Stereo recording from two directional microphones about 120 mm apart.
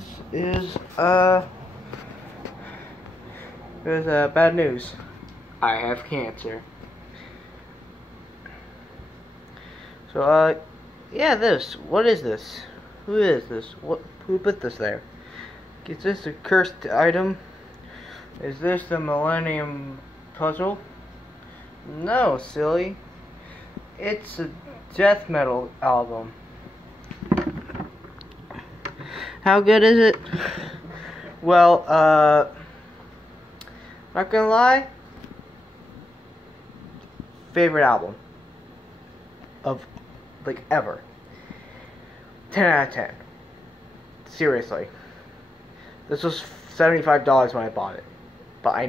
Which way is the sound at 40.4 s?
15° left (ahead or behind).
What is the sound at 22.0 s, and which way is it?
Speech, 10° left (ahead or behind).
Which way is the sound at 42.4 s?
10° left (ahead or behind).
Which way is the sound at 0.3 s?
90° left.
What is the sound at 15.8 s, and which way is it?
Speech, centre (ahead or behind).